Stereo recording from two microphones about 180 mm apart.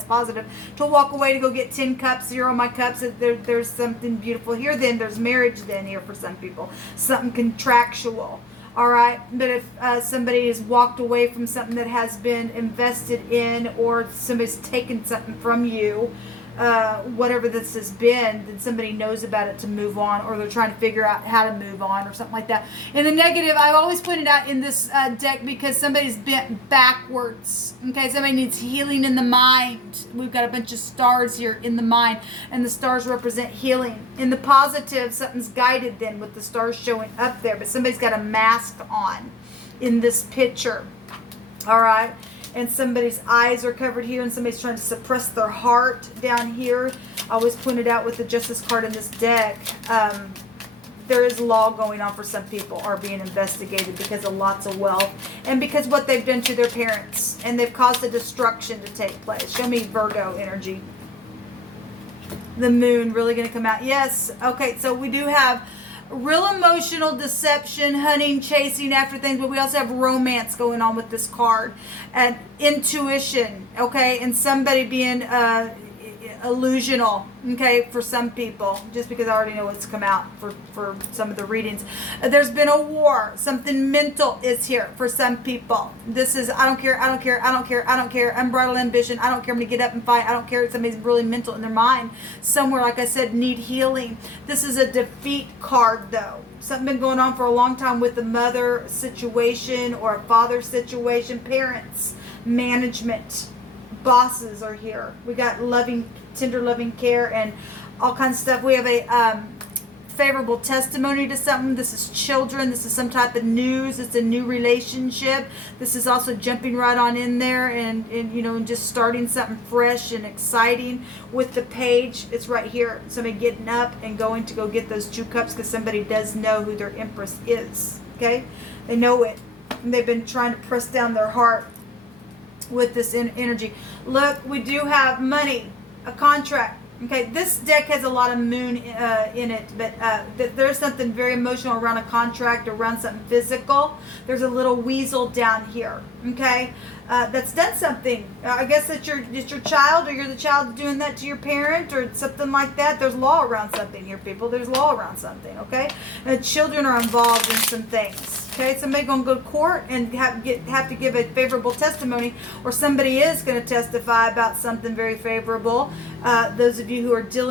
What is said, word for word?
positive, to walk away to go get ten cups, zero my cups. There, there's something beautiful here. Then there's marriage then here for some people, something contractual. All right, but if uh, somebody has walked away from something that has been invested in, or somebody's taken something from you, uh, whatever this has been, then somebody knows about it to move on, or they're trying to figure out how to move on, or something like that. And the negative, I've always pointed out in this uh, deck, because somebody's bent backwards. Okay, somebody needs healing in the mind. We've got a bunch of stars here in the mind, and the stars represent healing. In the positive, something's guided them with the stars showing up there, but somebody's got a mask on in this picture. All right. And somebody's eyes are covered here, and somebody's trying to suppress their heart down here. I always pointed out with the Justice card in this deck, um, there is law going on for some people, are being investigated because of lots of wealth, and because what they've done to their parents, and they've caused a destruction to take place. Show me Virgo energy. The moon really going to come out. Yes. Okay, so we do have real emotional deception, hunting, chasing after things, but we also have romance going on with this card, and intuition, okay, and somebody being uh, illusional, okay, for some people, just because I already know what's come out for, for some of the readings. Uh, there's been a war. Something mental is here for some people. This is, I don't care, I don't care, I don't care, I don't care, unbridled ambition, I don't care, I'm going to get up and fight, I don't care. Somebody's really mental in their mind somewhere, like I said, need healing. This is a defeat card, though. Something been going on for a long time with the mother situation or a father situation, parents, management, bosses are here. We got loving, tender loving care and all kinds of stuff. We have a um, favorable testimony to something. This is children. This is some type of news. It's a new relationship. This is also jumping right on in there and, and you know, and just starting something fresh and exciting. With the page, it's right here. Somebody getting up and going to go get those two cups, because somebody does know who their empress is. Okay? They know it. And they've been trying to press down their heart with this energy. Look, we do have money, a contract. Okay, this deck has a lot of moon uh, in it, but uh, th there's something very emotional around a contract, around something physical. There's a little weasel down here. Okay, uh, that's done something. Uh, I guess that you're it's your child, or you're the child doing that to your parent, or something like that. There's law around something here, people. There's law around something. Okay, uh, children are involved in some things. Okay, somebody gonna go to court and have get have to give a favorable testimony, or somebody is going to testify about something very favorable. Uh, those of you who are dealing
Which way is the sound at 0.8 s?
15° right (ahead or behind).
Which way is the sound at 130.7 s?
10° right (ahead or behind).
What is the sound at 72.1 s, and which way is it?
A woman's voice, 10° right (ahead or behind).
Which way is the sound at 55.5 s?
10° right (ahead or behind).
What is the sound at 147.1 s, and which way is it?
A woman's voice, 10° right (ahead or behind).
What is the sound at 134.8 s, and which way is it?
A woman's voice, 10° right (ahead or behind).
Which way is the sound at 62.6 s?
10° right (ahead or behind).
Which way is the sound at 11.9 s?
10° right (ahead or behind).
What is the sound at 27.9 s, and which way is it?
A woman's voice, 25° right (ahead or behind).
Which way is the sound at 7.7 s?
15° right (ahead or behind).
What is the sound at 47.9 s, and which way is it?
Speech, centre (ahead or behind).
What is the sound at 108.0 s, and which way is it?
Speech, 10° right (ahead or behind).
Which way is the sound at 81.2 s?
10° right (ahead or behind).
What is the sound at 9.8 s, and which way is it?
A woman's voice, 10° right (ahead or behind).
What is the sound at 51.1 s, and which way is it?
Speech, centre (ahead or behind).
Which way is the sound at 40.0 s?
5° right (ahead or behind).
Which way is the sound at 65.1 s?
15° right (ahead or behind).